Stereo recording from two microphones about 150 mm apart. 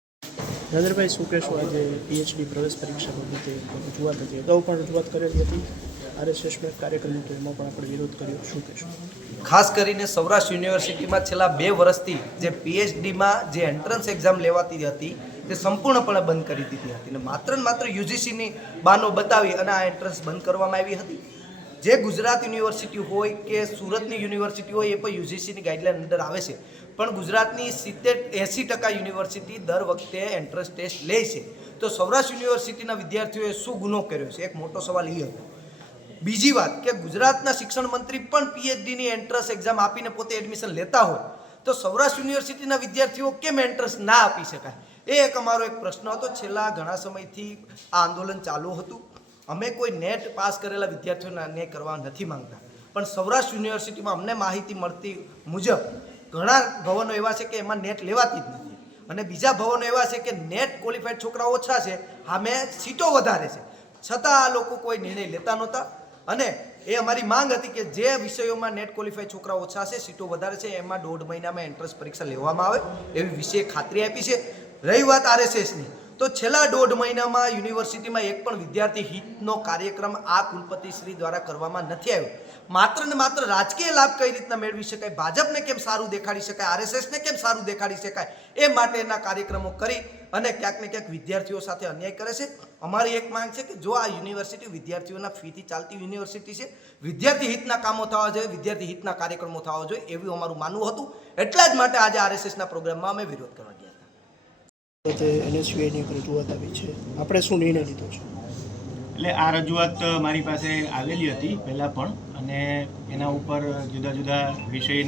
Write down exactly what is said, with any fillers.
નરેન્દ્રભાઈ શું કહેશો, આજે પીએચડી પ્રવેશ પરીક્ષા બાબતે રજૂઆત હતી, અગાઉ પણ રજૂઆત કરેલી હતી, આરએસએસનો એક કાર્યક્રમ હતો, એમાં પણ આપણે વિરોધ કર્યો, શું કહેશો? ખાસ કરીને સૌરાષ્ટ્ર યુનિવર્સિટીમાં છેલ્લા બે વર્ષથી જે પીએચડીમાં જે એન્ટ્રન્સ એક્ઝામ લેવાતી હતી તે સંપૂર્ણપણે બંધ કરી દીધી હતી અને માત્ર ને માત્ર યુજીસીની બાનો બતાવી અને આ એન્ટ્રન્સ બંધ કરવામાં આવી હતી. જે ગુજરાત યુનિવર્સિટી હોય કે સુરતની યુનિવર્સિટી હોય એ પણ યુજીસીની ગાઈડલાઈન અંદર આવે છે, પણ ગુજરાતની સિત્તેર એંસી ટકા યુનિવર્સિટી દર વખતે એન્ટ્રન્સ ટેસ્ટ લે છે. તો સૌરાષ્ટ્ર યુનિવર્સિટીના વિદ્યાર્થીઓએ શું ગુનો કર્યો છે? એક મોટો સવાલ એ હતો. બીજી વાત કે ગુજરાતના શિક્ષણ મંત્રી પણ પીએચડીની એન્ટ્રન્સ એક્ઝામ આપીને પોતે એડમિશન લેતા હોય તો સૌરાષ્ટ્ર યુનિવર્સિટીના વિદ્યાર્થીઓ કેમ એન્ટ્રન્સ ના આપી શકાય? એ એક અમારો એક પ્રશ્ન હતો. છેલ્લા ઘણા સમયથી આ આંદોલન ચાલુ હતું. અમે કોઈ નેટ પાસ કરેલા વિદ્યાર્થીઓને અન્યાય કરવા નથી માંગતા, પણ સૌરાષ્ટ્ર યુનિવર્સિટીમાં અમને માહિતી મળતી મુજબ ઘણા ભવનો એવા છે કે એમાં નેટ લેવાતી જ નથી અને બીજા ભવનો એવા છે કે નેટ ક્વોલિફાઈડ છોકરાઓ ઓછા છે, સામે સીટો વધારે છે, છતાં આ લોકો કોઈ નિર્ણય લેતા નહોતા. અને એ અમારી માંગ હતી કે જે વિષયોમાં નેટ ક્વોલિફાઈડ છોકરા ઓછા છે, સીટો વધારે છે, એમાં દોઢ મહિનામાં એન્ટ્રન્સ પરીક્ષા લેવામાં આવે એવી વિષય ખાતરી આપી છે. રહી વાત આરએસએસની, તો છેલ્લા દોઢ મહિનામાં યુનિવર્સિટીમાં એક પણ વિદ્યાર્થી હિતનો કાર્યક્રમ આ કુલપતિશ્રી દ્વારા કરવામાં નથી આવ્યો. માત્ર ને માત્ર રાજકીય લાભ કઈ રીતના મેળવી શકાય, ભાજપને કેમ સારું દેખાડી શકાય, આરએસએસને કેમ સારું દેખાડી શકાય, એ માટેના કાર્યક્રમો કરી અને ક્યાંક ને ક્યાંક વિદ્યાર્થીઓ સાથે અન્યાય કરે છે. અમારી એક માંગ છે કે જો આ યુનિવર્સિટી વિદ્યાર્થીઓના ફીથી ચાલતી યુનિવર્સિટી છે, વિદ્યાર્થી હિતના કામો થવા જોઈએ, વિદ્યાર્થી હિતના કાર્યક્રમો થવા જોઈએ, એવું અમારું માનવું હતું. એટલા જ માટે આજે આરએસએસના પ્રોગ્રામમાં અમે વિરોધ કરવા ગયા હતા. તે એનએસયુઆઈની રજૂઆત આવી છે, આપણે શું નિર્ણય લીધો છે? એટલે આ રજૂઆત મારી પાસે આવેલી હતી પહેલાં પણ, અને એના ઉપર જુદા જુદા વિષય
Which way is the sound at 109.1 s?
5° left (ahead or behind).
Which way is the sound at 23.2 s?
5° left (ahead or behind).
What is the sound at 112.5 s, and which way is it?
A man's voice, 5° left (ahead or behind).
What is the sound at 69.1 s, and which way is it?
A man's voice, centre (ahead or behind).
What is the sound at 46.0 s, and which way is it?
A man's voice, 5° left (ahead or behind).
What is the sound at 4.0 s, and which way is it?
Speech, 65° right (ahead or behind).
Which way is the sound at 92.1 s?
5° left (ahead or behind).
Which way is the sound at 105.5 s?
65° left (ahead or behind).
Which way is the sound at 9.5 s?
Centre (ahead or behind).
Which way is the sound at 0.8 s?
65° right (ahead or behind).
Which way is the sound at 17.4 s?
Centre (ahead or behind).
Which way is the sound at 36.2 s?
Centre (ahead or behind).